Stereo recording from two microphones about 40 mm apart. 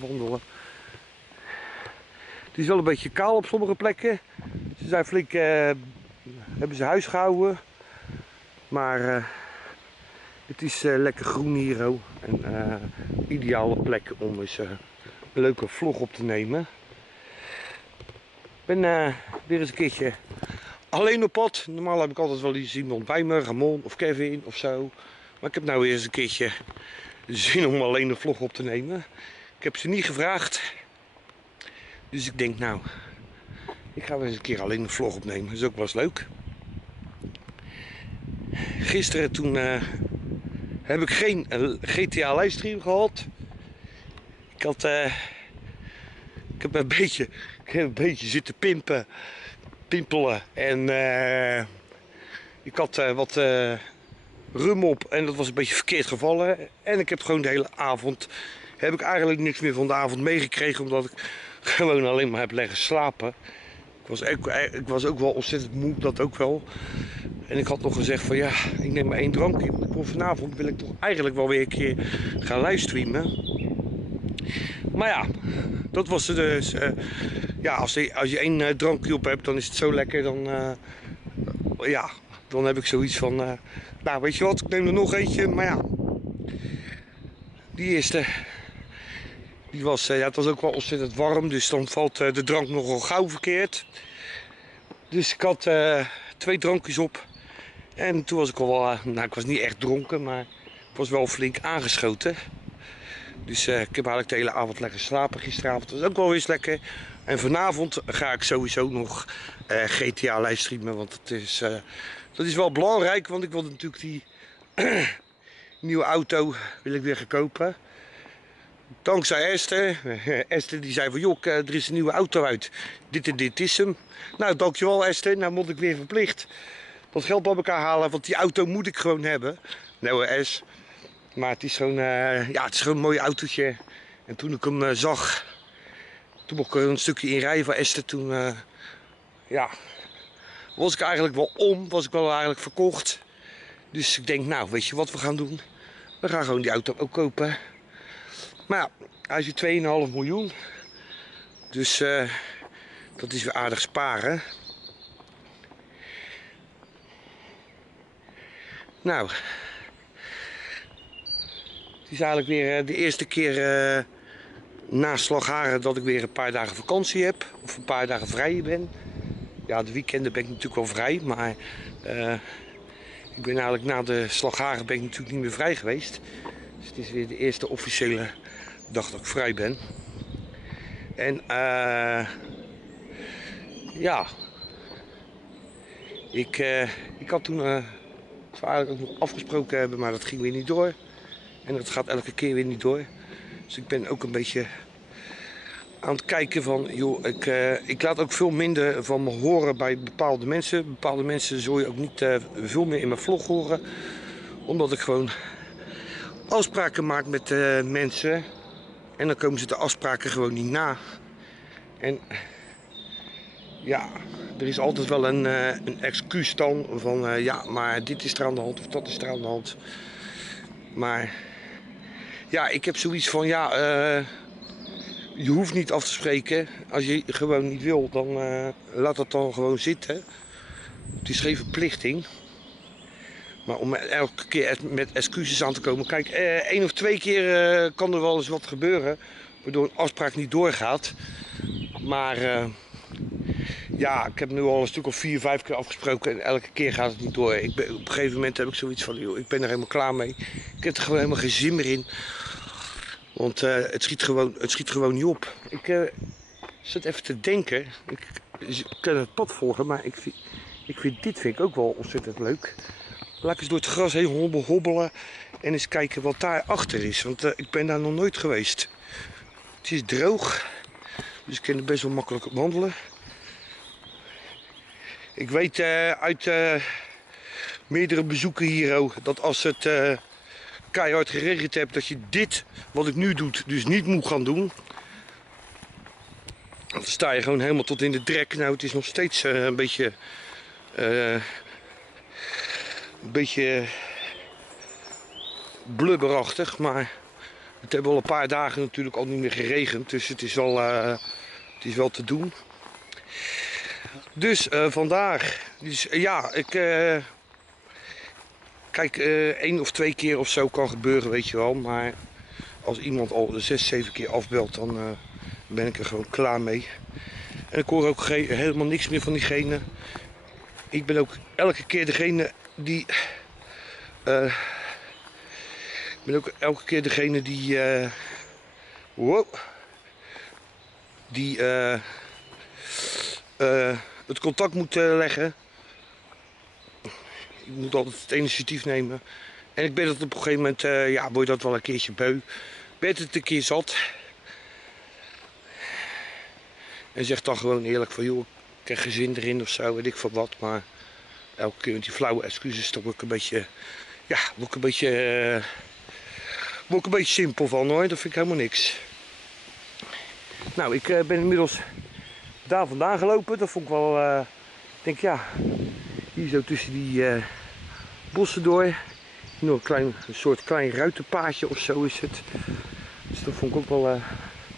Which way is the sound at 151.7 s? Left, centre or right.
Centre.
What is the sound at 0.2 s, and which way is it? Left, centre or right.
Speech, centre.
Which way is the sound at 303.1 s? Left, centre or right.
Centre.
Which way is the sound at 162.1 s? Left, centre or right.
Centre.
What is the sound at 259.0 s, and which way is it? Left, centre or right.
Speech, right.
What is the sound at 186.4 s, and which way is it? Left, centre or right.
Speech, centre.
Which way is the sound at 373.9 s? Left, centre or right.
Centre.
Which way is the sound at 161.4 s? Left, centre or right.
Right.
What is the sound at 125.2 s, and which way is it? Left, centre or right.
Speech, centre.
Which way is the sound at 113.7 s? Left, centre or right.
Centre.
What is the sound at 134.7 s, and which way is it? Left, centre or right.
Speech, centre.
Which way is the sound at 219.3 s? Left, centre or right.
Centre.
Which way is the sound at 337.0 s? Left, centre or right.
Centre.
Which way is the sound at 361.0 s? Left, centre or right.
Right.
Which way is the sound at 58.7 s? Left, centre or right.
Centre.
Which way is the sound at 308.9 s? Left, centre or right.
Centre.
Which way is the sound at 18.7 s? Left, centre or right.
Centre.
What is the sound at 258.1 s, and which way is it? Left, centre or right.
Speech, centre.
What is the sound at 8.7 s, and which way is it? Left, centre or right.
Speech, centre.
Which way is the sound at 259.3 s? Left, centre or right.
Right.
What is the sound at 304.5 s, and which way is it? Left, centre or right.
Speech, centre.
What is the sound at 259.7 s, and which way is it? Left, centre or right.
Speech, right.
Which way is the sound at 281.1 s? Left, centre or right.
Centre.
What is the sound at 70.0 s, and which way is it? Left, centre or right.
Speech, centre.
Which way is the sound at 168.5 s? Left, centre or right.
Centre.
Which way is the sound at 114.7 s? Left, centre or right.
Centre.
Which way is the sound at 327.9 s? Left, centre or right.
Centre.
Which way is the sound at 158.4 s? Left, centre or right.
Centre.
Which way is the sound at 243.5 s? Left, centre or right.
Centre.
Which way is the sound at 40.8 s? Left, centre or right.
Centre.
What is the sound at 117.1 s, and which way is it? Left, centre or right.
Speech, centre.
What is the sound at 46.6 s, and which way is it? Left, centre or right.
Speech, centre.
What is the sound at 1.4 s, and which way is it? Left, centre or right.
Sniff, centre.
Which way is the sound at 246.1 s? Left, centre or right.
Centre.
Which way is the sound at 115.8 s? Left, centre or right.
Centre.